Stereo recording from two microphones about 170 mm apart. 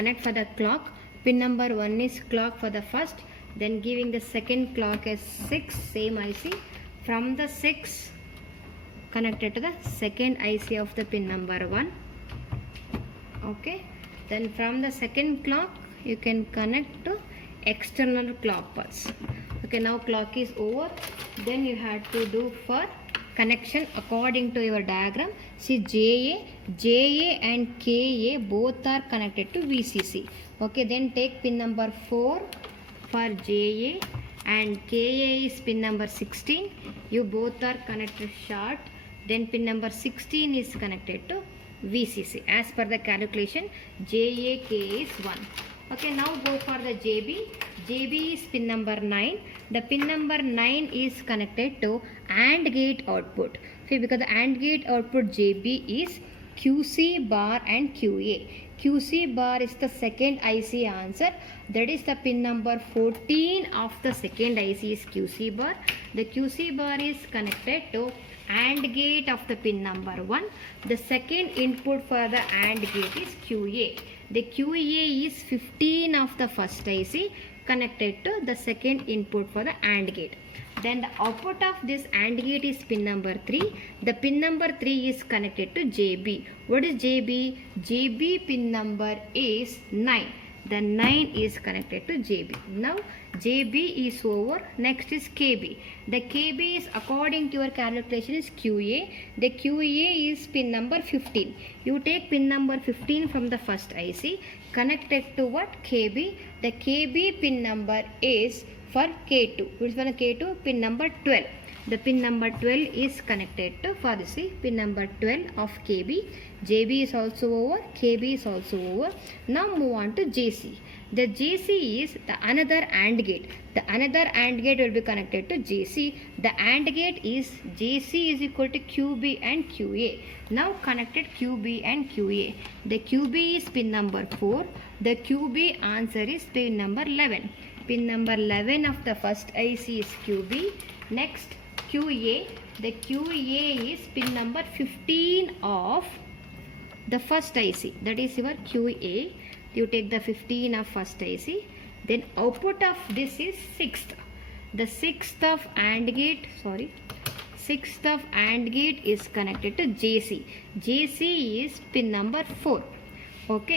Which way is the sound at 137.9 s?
65° right (ahead or behind).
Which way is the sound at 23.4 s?
60° right (ahead or behind).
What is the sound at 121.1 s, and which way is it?
A woman's voice, 60° right (ahead or behind).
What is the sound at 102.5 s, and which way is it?
A woman's voice, 50° right (ahead or behind).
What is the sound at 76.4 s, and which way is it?
A woman's voice, 65° right (ahead or behind).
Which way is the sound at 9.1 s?
50° right (ahead or behind).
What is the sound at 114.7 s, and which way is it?
A woman's voice, 55° right (ahead or behind).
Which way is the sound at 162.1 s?
50° right (ahead or behind).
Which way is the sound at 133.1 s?
65° right (ahead or behind).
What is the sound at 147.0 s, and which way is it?
A woman's voice, 60° right (ahead or behind).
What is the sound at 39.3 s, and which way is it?
A woman's voice, 70° right (ahead or behind).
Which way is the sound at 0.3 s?
70° right (ahead or behind).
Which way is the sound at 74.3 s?
70° right (ahead or behind).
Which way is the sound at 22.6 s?
60° right (ahead or behind).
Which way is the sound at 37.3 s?
55° right (ahead or behind).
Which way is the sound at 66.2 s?
60° right (ahead or behind).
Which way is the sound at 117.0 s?
55° right (ahead or behind).